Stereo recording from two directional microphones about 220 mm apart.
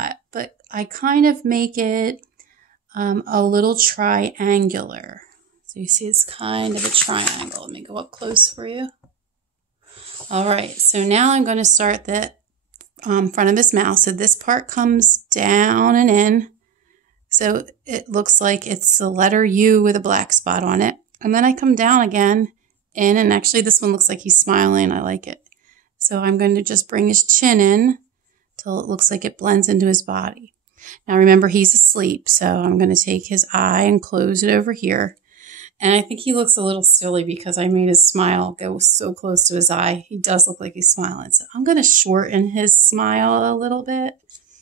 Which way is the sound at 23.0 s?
35° right (ahead or behind).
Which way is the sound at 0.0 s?
40° right (ahead or behind).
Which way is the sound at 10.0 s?
30° right (ahead or behind).